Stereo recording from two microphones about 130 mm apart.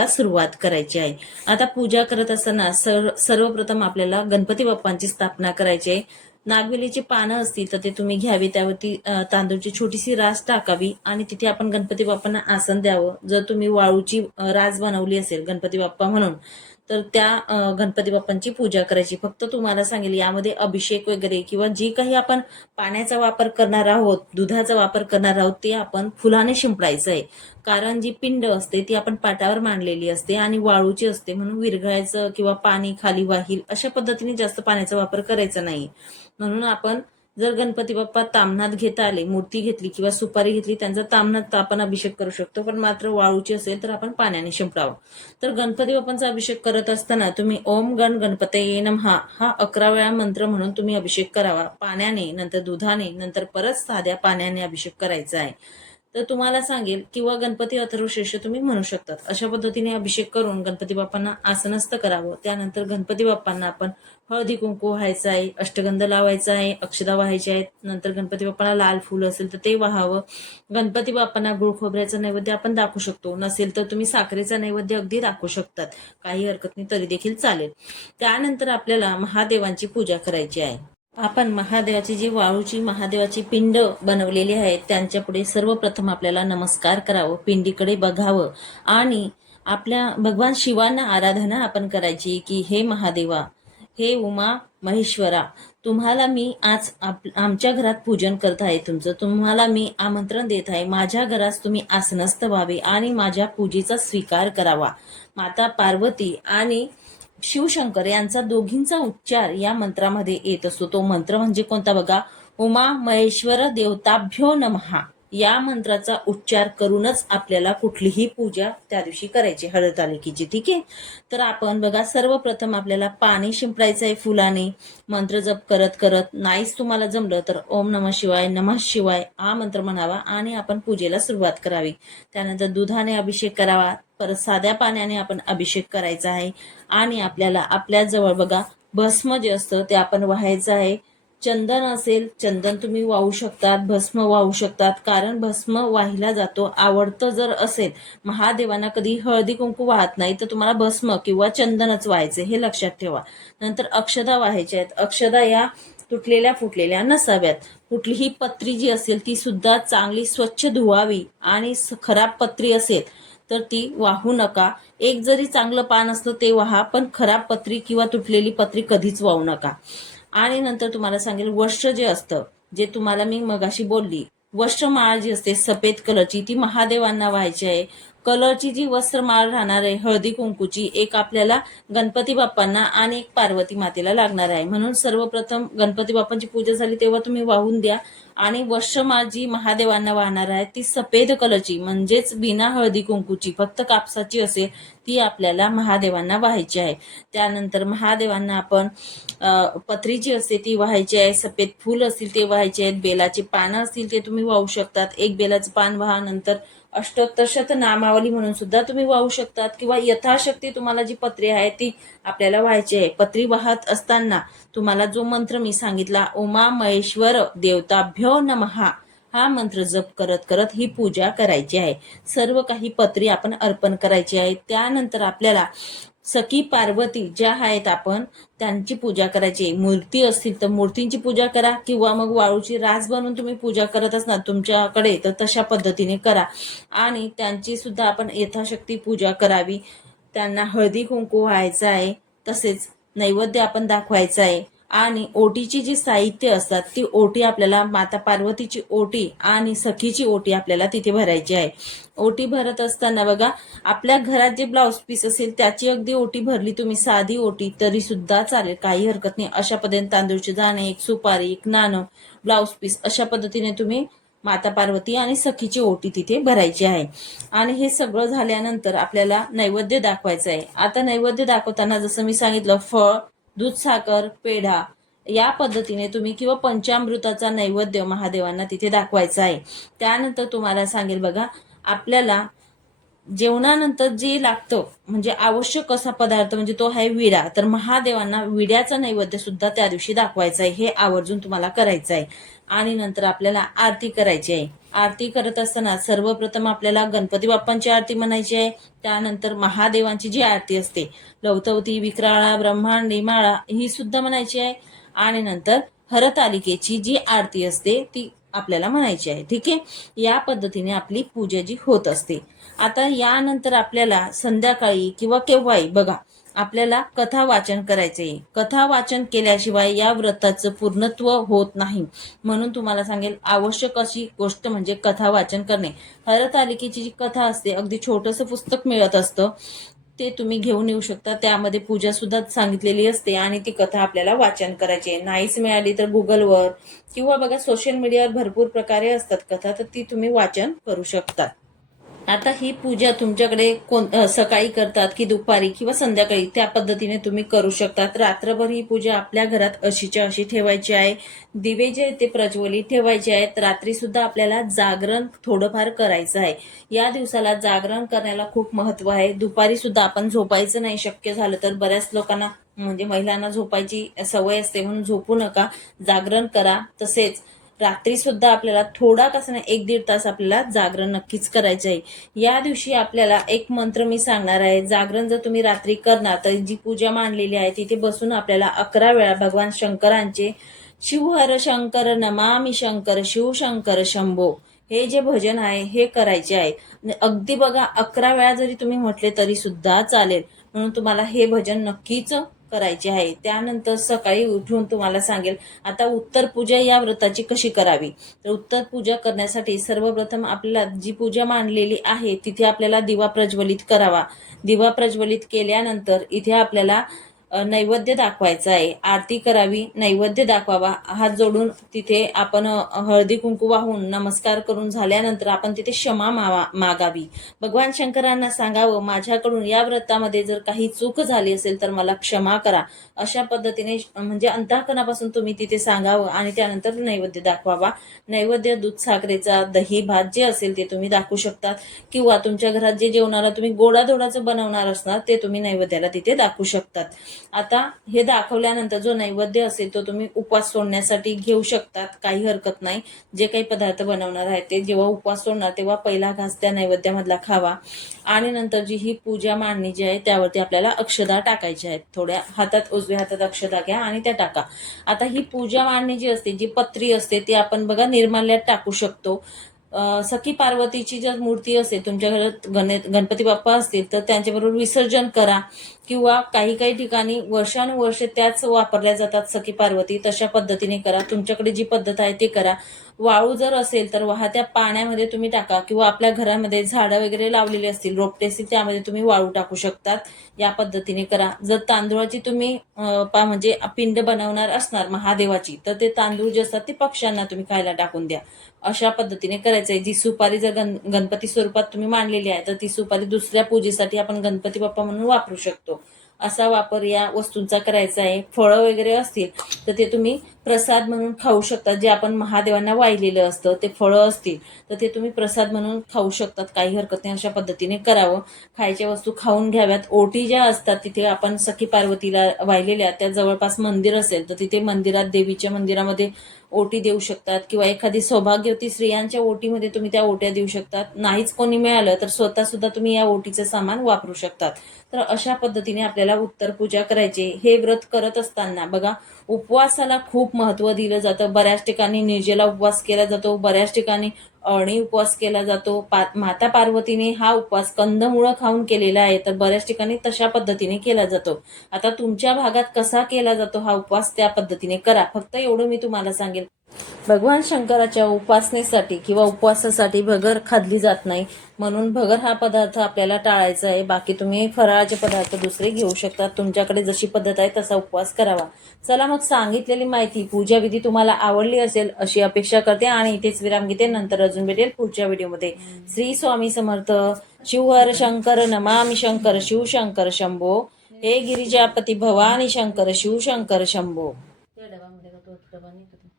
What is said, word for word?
सुरुवात करायची आहे। आता पूजा करत असताना सर्वप्रथम आपल्याला गणपती बाप्पांची स्थापना करायची आहे। नागवेलीची पानं असतील तर ते तुम्ही घ्यावी, त्यावरती तांदूळची छोटीशी रास टाकावी आणि तिथे आपण गणपती बाप्पांना आसन द्यावं। जर तुम्ही वाळूची रास बनवली असेल गणपती बाप्पा म्हणून तर त्या गणपती बाप्पांची पूजा करायची। फक्त तुम्हाला सांगेल यामध्ये अभिषेक वगैरे किंवा जे काही आपण पाण्याचा वापर करणार आहोत, दुधाचा वापर करणार आहोत ते आपण फुलाने शिंपडायचं आहे। कारण जी पिंड असते ती आपण पाटावर मांडलेली असते आणि वाळूची असते, म्हणून विरघळायचं किंवा पाणी खाली वाहील अशा पद्धतीने जास्त पाण्याचा वापर करायचा नाही। म्हणून आपण जर गणपती बाप्पा तामणात घेता आले, मूर्ती घेतली किंवा सुपारी घेतली, त्यांचा तामणात आपण अभिषेक करू शकतो, पण मात्र वाळूची असेल तर आपण पाण्याने शिंपडावं। तर गणपती बाप्पांचा अभिषेक करत असताना तुम्ही ओम गण गणपतये नमः हा अकरा वेळा मंत्र म्हणून तुम्ही अभिषेक करावा। पाण्याने, नंतर दुधाने, नंतर परत साध्या पाण्याने अभिषेक करायचा आहे। तर तुम्हाला सांगेल किंवा गणपती अथर्वशीर्ष तुम्ही म्हणू शकतात। अशा पद्धतीने अभिषेक करून गणपती बाप्पांना आसनस्थ करावं। त्यानंतर गणपती बाप्पांना आपण हळदी कुंकू व्हायचं आहे, अष्टगंध लावायचा आहे, अक्षता व्हायच्या आहेत। नंतर गणपती बाप्पांना लाल फुल असेल तर ते वाहावं। गणपती बाप्पांना गुळ खोबऱ्याचा नैवेद्य आपण दाखवू शकतो, नसेल तर तुम्ही साखरेचा नैवेद्य अगदी दाखवू शकतात, काही हरकत नाही, तरी देखील चालेल। त्यानंतर आपल्याला महादेवांची पूजा करायची आहे। आपण महादेवाची जी वाळूची महादेवाची पिंड बनवलेली आहे त्यांच्या पुढे सर्वप्रथम आपल्याला नमस्कार करावं, पिंडीकडे बघावं आणि आपल्या भगवान शिवांना आराधना आपण करायची की हे महादेवा, हे उमा महेश्वरा, तुम्हाला मी आज आमच्या घरात पूजन करत आहे, तुमचं तुम्हाला मी आमंत्रण देत आहे, माझ्या घरात तुम्ही आसनस्थ व्हावे आणि माझ्या पूजेचा स्वीकार करावा। माता पार्वती आणि शिवशंकर यांचा दोघींचा उच्चार या मंत्रामध्ये येत असतो। तो मंत्र म्हणजे कोणता बघा, उमा महेश्वर देवताभ्यो नमः। या मंत्राचा उच्चार करूनच आपल्याला कुठलीही पूजा त्या दिवशी करायची हरतालिकेची, ठीक आहे। तर आपण बघा सर्वप्रथम आपल्याला पाणी शिंपडायचं आहे फुलाने, मंत्र जप करत करत, नाहीच तुम्हाला जमलं तर ओम नमः शिवाय, नमः शिवाय हा मंत्र म्हणावा आणि आपण पूजेला सुरुवात करावी। त्यानंतर दुधाने अभिषेक करावा, परत साध्या पाण्याने आपण अभिषेक करायचा आहे आणि आपल्याला आपल्या जवळ बघा भस्म जे असतं ते आपण वाहायचं आहे। चंदन असेल, चंदन तुम्ही वाहू शकतात, भस्म वाहू शकतात, कारण भस्म वाहिला जातो। आवडतं जर असेल, महादेवांना कधी हळदी कुंकू वाहत नाही तर तुम्हाला भस्म किंवा चंदनच व्हायचे, हे लक्षात ठेवा। नंतर अक्षता व्हायच्या आहेत। अक्षता या तुटलेल्या फुटलेल्या नसाव्यात। कुठलीही पत्री जी असेल ती सुद्धा चांगली स्वच्छ धुवावी आणि खराब पत्री असेल तर ती वाहू नका। एक जरी चांगलं पान असलं ते वाहा, पण खराब पत्री किंवा तुटलेली पत्री कधीच वाहू नका। आणि नंतर तुम्हाला सांगेल वस्त्र जे असतं, जे तुम्हाला मी मगाशी बोलली, वस्त्रमाळ जी असते सफेद कलरची ती महादेवांना व्हायची आहे। कलरची जी वस्त्रमाळ राहणार आहे हळदी कुंकूची, एक आपल्याला गणपती बाप्पांना आणि एक पार्वती मातेला लागणार आहे। म्हणून सर्वप्रथम गणपती बाप्पांची पूजा झाली तेव्हा तुम्ही वाहून द्या आणि वस्त्रमाळ जी महादेवांना वाहणार आहे ती सफेद कलरची म्हणजेच बिना हळदी कुंकूची, फक्त कापसाची असेल ती आपल्याला महादेवांना व्हायची आहे। त्यानंतर महादेवांना आपण पत्री जी असते ती व्हायची आहे, सफेद फूल असतील ते व्हायचे आहेत, बेलाचे पानं असतील ते तुम्ही वाहू शकतात, एक बेलाचं पान व्हा। नंतर अष्टोत्तर नामावली म्हणून सुद्धा तुम्ही वाहू शकतात किंवा यथाशक्ती तुम्हाला जी पत्री आहे ती आपल्याला व्हायची आहे। पत्री वाहत असताना तुम्हाला जो मंत्र मी सांगितला उमा महेश्वर देवताभ्यो नमः हा मंत्र जप करत करत ही पूजा करायची आहे। सर्व काही पत्री आपण अर्पण करायची आहे। त्यानंतर आपल्याला सखी पार्वती ज्या आहेत आपण त्यांची पूजा करायची। मूर्ती असतील तर मूर्तींची पूजा करा किंवा मग वाळूची रास बनवून तुम्ही पूजा करत असणार तुमच्याकडे तर तशा पद्धतीने करा आणि त्यांची सुद्धा आपण यथाशक्ती पूजा करावी। त्यांना हळदी कुंकू व्हायचं आहे, तसेच नैवेद्य आपण दाखवायचं आहे आणि ओटीची जी साहित्य असतात ती ओटी आपल्याला माता पार्वतीची ओटी आणि सखीची ओटी आपल्याला तिथे भरायची आहे। ओटी भरत असताना बघा आपल्या घरात जे ब्लाउज पीस असेल त्याची अगदी ओटी भरली तुम्ही, साधी ओटी तरी सुद्धा चालेल, काही हरकत नाही। अशा पद्धतीने तांदूळचे दाणे, एक सुपारी, एक नाणं, ब्लाउज पीस अशा पद्धतीने तुम्ही माता पार्वती आणि सखीची ओटी तिथे भरायची आहे। आणि हे सगळं झाल्यानंतर आपल्याला नैवेद्य दाखवायचं आहे। आता नैवेद्य दाखवताना जसं मी सांगितलं फळ, दूध, साखर, पेढा या पद्धतीने तुम्ही किंवा पंचामृताचा नैवेद्य महादेवांना तिथे दाखवायचा आहे। त्यानंतर तुम्हाला सांगेल बघा आपल्याला जेवणानंतर जे लागतं म्हणजे आवश्यक असा पदार्थ म्हणजे तो आहे विडा, तर महादेवांना विड्याचा नैवेद्य सुद्धा त्या दिवशी दाखवायचा आहे, हे आवर्जून तुम्हाला करायचं आहे। आणि नंतर आपल्याला आरती करायची आहे. आरती करत असताना सर्वप्रथम आपल्याला गणपती बाप्पांची आरती म्हणायची आहे. त्यानंतर महादेवांची जी आरती असते, लवतवती विक्राळा ब्रह्मांडी माळा, ही सुद्धा म्हणायची आहे. आणि नंतर हरतालिकेची जी आरती असते ती आपल्याला म्हणायची आहे. ठीक आहे, या पद्धतीने आपली पूजा जी होत असते. आता यानंतर आपल्याला संध्याकाळी किंवा केव्हाही बघा आपल्याला कथा वाचन करायचे. कथा वाचन केल्याशिवाय या व्रताचं पूर्णत्व होत नाही. म्हणून तुम्हाला सांगेल, आवश्यक अशी गोष्ट म्हणजे कथा वाचन करणे. हरतालिकेची जी कथा असते, अगदी छोटंसं पुस्तक मिळत असतं, ते तुम्ही घेऊन येऊ शकता. त्यामध्ये पूजा सुद्धा सांगितलेली असते आणि ती कथा आपल्याला वाचन करायची आहे. नाहीच मिळाली तर गुगलवर किंवा बघा सोशल मीडियावर भरपूर प्रकारे असतात कथा, तर ती तुम्ही वाचन करू शकता. आता ही पूजा तुमच्याकडे कोण सकाळी करतात की दुपारी किंवा संध्याकाळी, त्या पद्धतीने तुम्ही करू शकतात. रात्रभर ही पूजा आपल्या घरात अशीच्या अशी ठेवायची आहे. दिवे जे ते प्रज्वलित ठेवायचे आहेत. रात्री सुद्धा आपल्याला जागरण थोडंफार करायचं आहे. या दिवसाला जागरण करण्याला खूप महत्व आहे. दुपारी सुद्धा आपण झोपायचं नाही. शक्य झालं तर बऱ्याच लोकांना म्हणजे महिलांना झोपायची सवय असते, म्हणून झोपू नका, जागरण करा. तसेच रात्री सुद्धा आपल्याला थोडा कसं नाही एक दीड तास आपल्याला जागरण नक्कीच करायचं आहे. या दिवशी आपल्याला एक मंत्र मी सांगणार आहे. जागरण जर तुम्ही रात्री करणार तर जी पूजा मांडलेली आहे तिथे बसून आपल्याला अकरा वेळा भगवान शंकरांचे शिवहर शंकर नमामि शंकर शिवशंकर शंभो हे जे भजन आहे हे करायचे आहे. अगदी बघा अकरा वेळा जरी तुम्ही म्हटले तरी सुद्धा चालेल. म्हणून तुम्हाला हे भजन नक्कीच करायचे आहे. त्यानंतर सकाळी उठून तुम्हाला सांगेल आता उत्तर पूजा या व्रताची कशी करावी. तर उत्तर पूजा करण्यासाठी सर्वप्रथम आपल्याला जी पूजा मांडलेली आहे तिथे आपल्याला दिवा प्रज्वलित करावा. दिवा प्रज्वलित केल्यानंतर इथे आपल्याला नैवेद्य दाखवायचा आहे. आरती करावी, नैवेद्य दाखवावा. हात जोडून तिथे आपण हळदी कुंकू वाहून नमस्कार करून झाल्यानंतर आपण तिथे क्षमा मागावी. भगवान शंकरांना सांगावं, माझ्याकडून या व्रतामध्ये जर काही चूक झाली असेल तर मला क्षमा करा. अशा पद्धतीने म्हणजे अंतःकरणापासून तुम्ही तिथे सांगावं आणि त्यानंतर नैवेद्य दाखवावा. नैवेद्य दूध साखरेचा, दही भात जे असेल ते तुम्ही दाखवू शकता किंवा तुमच्या घरात जे जेवणाला तुम्ही गोडाधोडाचं बनवणार असणार ते तुम्ही नैवेद्याला तिथे दाखवू शकतात. आता हे दाखवल्यानंतर जो नैवेद्य असेल तो तुम्ही उपवास सोडण्यासाठी घेऊ शकतात, काही हरकत नाही. जे काही पदार्थ बनवणार आहे ते जेव्हा उपवास सोडणार तेव्हा पहिला घास त्या नैवेद्यामधला खावा आणि नंतर जी ही पूजा मांडणी जी आहे त्यावरती आपल्याला अक्षदा टाकायच्या आहेत. थोड्या हातात उजव्या हातात अक्षदा घ्या आणि त्या टाका. आता ही पूजा मांडणी जी असते, जी पत्री असते ती आपण बघा निर्माल्यात टाकू शकतो. सखी पार्वतीची जर मूर्ती असेल तुमच्या घरात, गणपती बाप्पा असतील तर त्यांच्याबरोबर विसर्जन करा किंवा काही काही ठिकाणी वर्षानुवर्षे त्याच वापरल्या जातात सखी पार्वती, तशा पद्धतीने करा. तुमच्याकडे जी पद्धत आहे ते करा. वाळू जर असेल तर वाहत्या पाण्यामध्ये तुम्ही टाका किंवा आपल्या घरामध्ये झाडं वगैरे लावलेली असतील, रोपटे असतील, त्यामध्ये तुम्ही वाळू टाकू शकतात. या पद्धतीने करा. जर तांदूळाची तुम्ही म्हणजे पिंड बनवणार असणार महादेवाची तर ते तांदूळ जे असतात ते पक्ष्यांना तुम्ही खायला टाकून द्या. अशा पद्धतीने करायचंय. जी सुपारी जर गण गणपती स्वरूपात तुम्ही मांडलेली आहे तर ती सुपारी दुसऱ्या पूजेसाठी आपण गणपती बाप्पा म्हणून वापरू शकतो. असा वापर या वस्तूंचा करायचा आहे. फळं वगैरे असतील तर ते तुम्ही प्रसाद म्हणून खाऊ शकता. जे आपण महादेवांना वाहिलेलं असतं ते फळं असतील तर ते तुम्ही प्रसाद म्हणून खाऊ शकतात, काही हरकत नाही. अशा पद्धतीने करावं. खायच्या वस्तू खाऊन घ्याव्यात. ओटी ज्या असतात तिथे आपण सखी पार्वतीला वाहिलेल्या, त्या जवळपास मंदिर असेल तर तिथे मंदिरात देवीच्या मंदिरामध्ये ओटी देऊ शकतात किंवा एखादी सौभाग्यवती स्त्रियांच्या ओटीमध्ये तुम्ही त्या ओट्या देऊ शकतात. नाहीच कोणी मिळालं तर स्वतः सुद्धा तुम्ही या ओटीचं सामान वापरू शकतात. तर अशा पद्धतीने आपल्याला उत्तर पूजा करायची. हे व्रत करत असताना बघा उपवासाला खूप महत्व दिलं जातं. बऱ्याच ठिकाणी निर्जला उपवास केला जातो, बऱ्याच ठिकाणी अळणी उपवास केला जातो. पा माता पार्वतीने हा उपवास कंदमुळं खाऊन केलेला आहे तर बऱ्याच ठिकाणी तशा पद्धतीने केला जातो. आता तुमच्या भागात कसा केला जातो हा उपवास त्या पद्धतीने करा. फक्त एवढं मी तुम्हाला सांगेल, भगवान शंकराच्या उपासनेसाठी किंवा उपवासासाठी भगर खाल्ली जात नाही, म्हणून भगर हा पदार्थ आपल्याला टाळायचा आहे. बाकी तुम्ही फराळाचे पदार्थ दुसरे घेऊ शकता. तुमच्याकडे जशी पद्धत आहे तसा उपवास करावा. चला मग सांगितलेली माहिती पूजा विधी तुम्हाला आवडली असेल अशी अपेक्षा करते आणि इथेच विराम घेते. नंतर अजून भेटेल पुढच्या व्हिडिओमध्ये. श्री स्वामी समर्थ. शिवहर शंकर नमामि शंकर शिवशंकर शंभो. हे गिरिजापती भवानी शंकर शिवशंकर शंभो.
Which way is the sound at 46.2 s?
60° left (ahead or behind).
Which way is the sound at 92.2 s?
55° left (ahead or behind).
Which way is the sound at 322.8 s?
50° left (ahead or behind).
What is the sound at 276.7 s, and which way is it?
A woman's voice, 50° left (ahead or behind).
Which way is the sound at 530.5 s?
50° left (ahead or behind).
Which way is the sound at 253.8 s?
50° left (ahead or behind).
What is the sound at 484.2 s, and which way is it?
A woman's voice, 50° left (ahead or behind).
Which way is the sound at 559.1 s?
35° left (ahead or behind).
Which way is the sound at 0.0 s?
60° left (ahead or behind).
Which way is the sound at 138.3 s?
60° left (ahead or behind).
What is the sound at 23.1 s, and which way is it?
A woman's voice, 70° left (ahead or behind).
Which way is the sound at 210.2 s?
65° left (ahead or behind).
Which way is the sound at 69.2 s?
60° left (ahead or behind).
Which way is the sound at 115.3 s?
55° left (ahead or behind).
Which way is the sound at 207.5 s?
70° left (ahead or behind).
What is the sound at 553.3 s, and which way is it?
A woman's voice, 35° left (ahead or behind).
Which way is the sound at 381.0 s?
65° left (ahead or behind).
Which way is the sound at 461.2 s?
50° left (ahead or behind).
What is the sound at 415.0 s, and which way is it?
A woman's voice, 55° left (ahead or behind).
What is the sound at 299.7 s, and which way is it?
Speech, 55° left (ahead or behind).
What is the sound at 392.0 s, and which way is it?
A woman's voice, 55° left (ahead or behind).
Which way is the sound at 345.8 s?
60° left (ahead or behind).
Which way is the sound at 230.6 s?
55° left (ahead or behind).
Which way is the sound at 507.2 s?
55° left (ahead or behind).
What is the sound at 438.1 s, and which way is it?
A woman's voice, 60° left (ahead or behind).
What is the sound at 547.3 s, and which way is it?
A woman's voice, 30° left (ahead or behind).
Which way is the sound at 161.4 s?
50° left (ahead or behind).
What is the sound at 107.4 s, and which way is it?
Speech, 65° left (ahead or behind).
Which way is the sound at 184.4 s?
50° left (ahead or behind).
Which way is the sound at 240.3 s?
60° left (ahead or behind).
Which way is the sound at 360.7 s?
55° left (ahead or behind).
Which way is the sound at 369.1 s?
65° left (ahead or behind).